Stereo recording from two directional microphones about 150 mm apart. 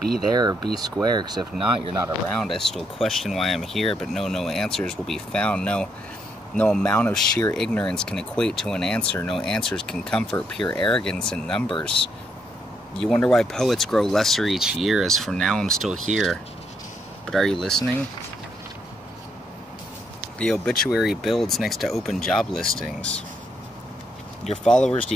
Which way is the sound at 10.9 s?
5° left (ahead or behind).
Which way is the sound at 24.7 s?
5° left (ahead or behind).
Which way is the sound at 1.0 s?
25° right (ahead or behind).